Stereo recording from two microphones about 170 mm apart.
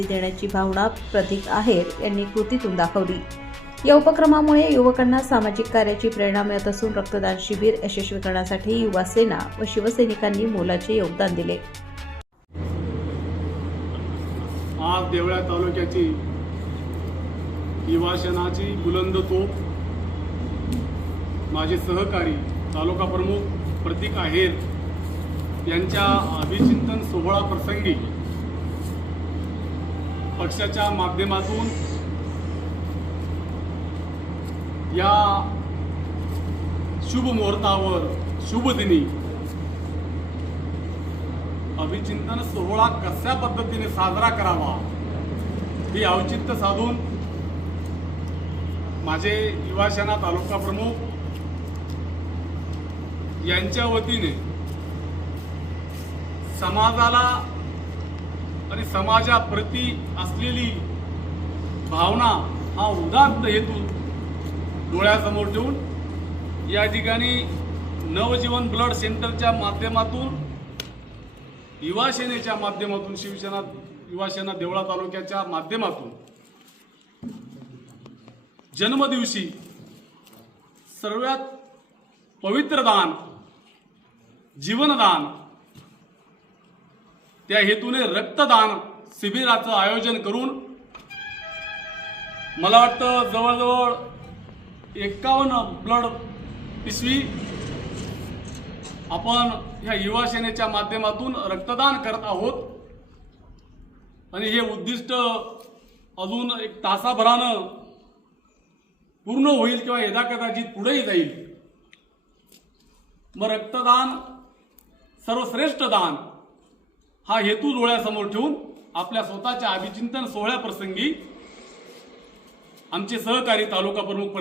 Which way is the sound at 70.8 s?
75° right (ahead or behind).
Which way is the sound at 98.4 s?
70° left (ahead or behind).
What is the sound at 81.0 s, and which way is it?
A man's voice, 10° right (ahead or behind).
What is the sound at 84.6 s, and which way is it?
A man's voice, 10° right (ahead or behind).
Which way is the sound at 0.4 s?
15° left (ahead or behind).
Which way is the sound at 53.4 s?
5° right (ahead or behind).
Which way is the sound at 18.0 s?
10° right (ahead or behind).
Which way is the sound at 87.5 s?
10° right (ahead or behind).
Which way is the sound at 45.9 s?
10° right (ahead or behind).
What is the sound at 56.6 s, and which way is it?
Speech, 10° right (ahead or behind).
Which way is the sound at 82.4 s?
10° right (ahead or behind).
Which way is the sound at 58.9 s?
10° right (ahead or behind).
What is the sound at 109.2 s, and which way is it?
A man's voice, 15° right (ahead or behind).